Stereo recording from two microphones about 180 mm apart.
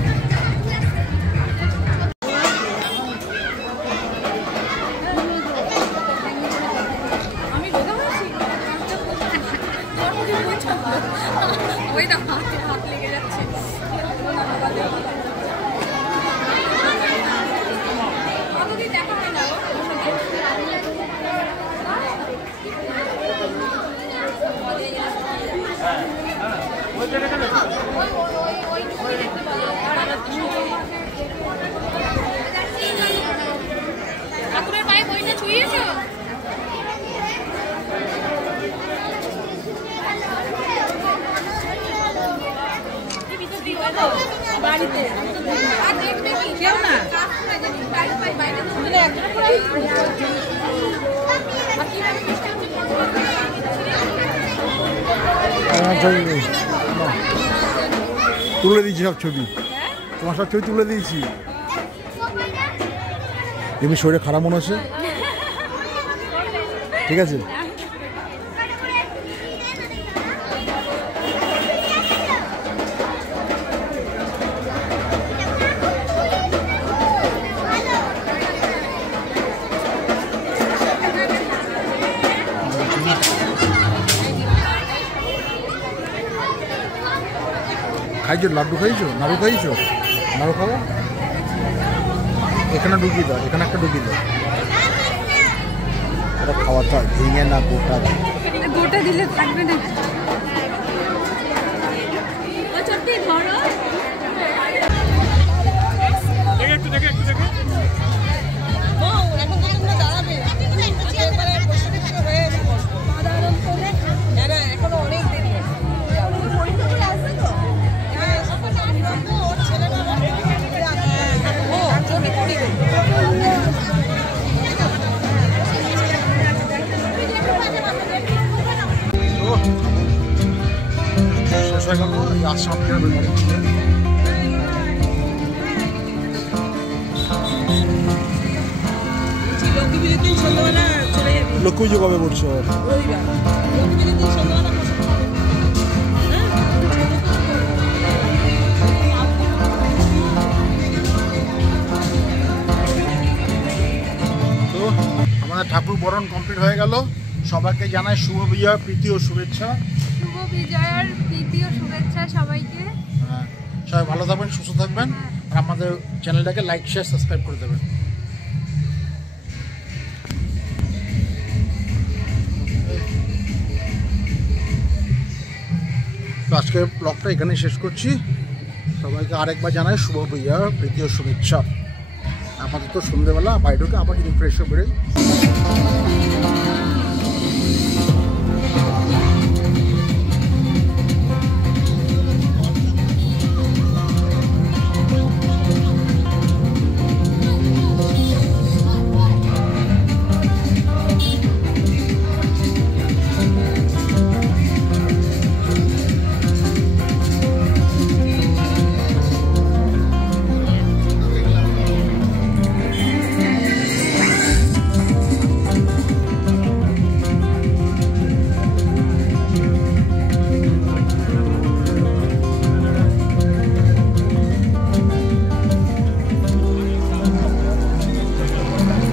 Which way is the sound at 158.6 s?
5° left (ahead or behind).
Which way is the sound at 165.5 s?
5° left (ahead or behind).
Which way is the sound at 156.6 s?
Centre (ahead or behind).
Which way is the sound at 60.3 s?
15° right (ahead or behind).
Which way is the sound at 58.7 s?
Centre (ahead or behind).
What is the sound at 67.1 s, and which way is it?
A man's voice, 15° right (ahead or behind).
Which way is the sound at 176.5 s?
10° right (ahead or behind).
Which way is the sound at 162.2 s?
15° right (ahead or behind).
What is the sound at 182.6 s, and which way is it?
Speech, 5° right (ahead or behind).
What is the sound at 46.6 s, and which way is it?
Chatter, 55° right (ahead or behind).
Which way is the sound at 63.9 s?
30° right (ahead or behind).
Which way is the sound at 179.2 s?
5° right (ahead or behind).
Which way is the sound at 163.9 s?
Centre (ahead or behind).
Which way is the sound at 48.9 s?
30° right (ahead or behind).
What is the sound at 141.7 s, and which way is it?
Speech, 30° right (ahead or behind).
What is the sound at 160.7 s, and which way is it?
Vehicle, 15° right (ahead or behind).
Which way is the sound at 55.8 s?
15° left (ahead or behind).